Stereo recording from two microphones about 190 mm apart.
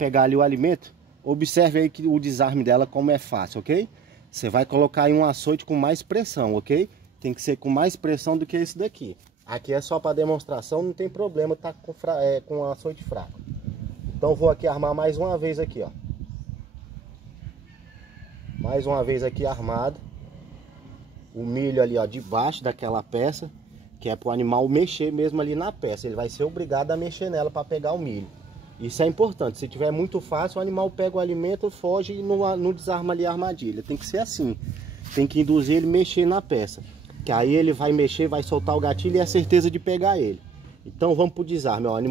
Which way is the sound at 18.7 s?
20° right (ahead or behind).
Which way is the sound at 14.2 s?
20° right (ahead or behind).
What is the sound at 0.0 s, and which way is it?
Speech, 45° right (ahead or behind).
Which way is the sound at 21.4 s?
20° right (ahead or behind).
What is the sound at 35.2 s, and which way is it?
Speech, 30° right (ahead or behind).